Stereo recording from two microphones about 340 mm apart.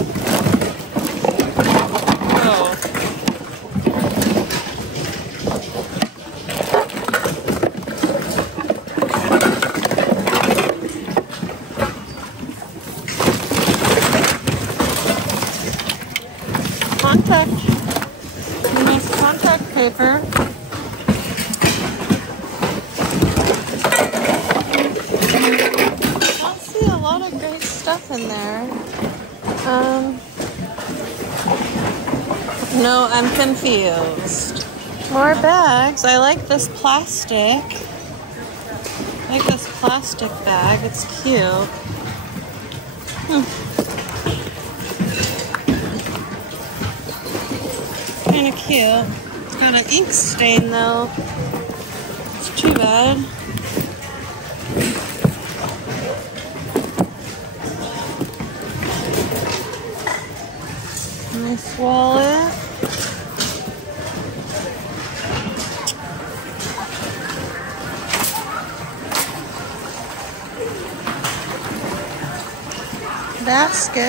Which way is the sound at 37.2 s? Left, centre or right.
Centre.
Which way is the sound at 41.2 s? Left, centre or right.
Centre.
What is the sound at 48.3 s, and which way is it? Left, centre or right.
Speech, centre.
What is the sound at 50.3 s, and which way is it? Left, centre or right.
Music, centre.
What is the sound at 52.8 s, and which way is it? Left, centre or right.
Music, centre.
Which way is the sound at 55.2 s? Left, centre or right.
Centre.